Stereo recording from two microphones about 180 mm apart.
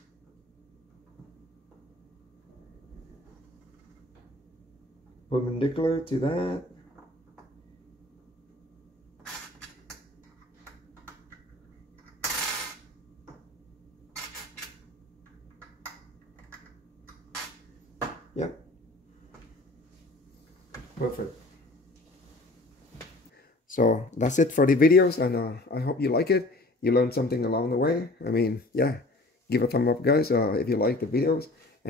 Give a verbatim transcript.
Perpendicular to that. Yep. Perfect. So that's it for the videos, and uh, I hope you like it. You learned something along the way. I mean, yeah, give a thumb up, guys, uh, if you like the videos.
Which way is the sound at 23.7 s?
45° left (ahead or behind).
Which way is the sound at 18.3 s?
40° left (ahead or behind).